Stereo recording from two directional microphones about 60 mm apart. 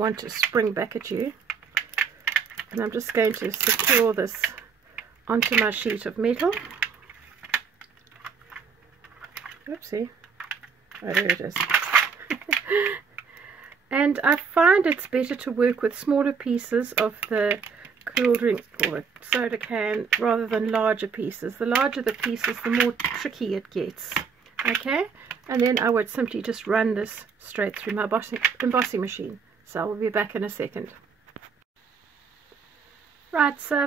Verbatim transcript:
want to spring back at you. And I'm just going to secure this onto my sheet of metal. Oopsie. Oh, there it is. And I find it's better to work with smaller pieces of the cool drink or the soda can rather than larger pieces. The larger the pieces, the more tricky it gets. Okay, and then I would simply just run this straight through my embossing, embossing machine. So I will be back in a second. Right, so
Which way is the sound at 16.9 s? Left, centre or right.
Right.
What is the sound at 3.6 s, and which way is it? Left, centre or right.
Speech, right.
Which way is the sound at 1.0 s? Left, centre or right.
Right.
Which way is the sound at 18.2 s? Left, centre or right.
Right.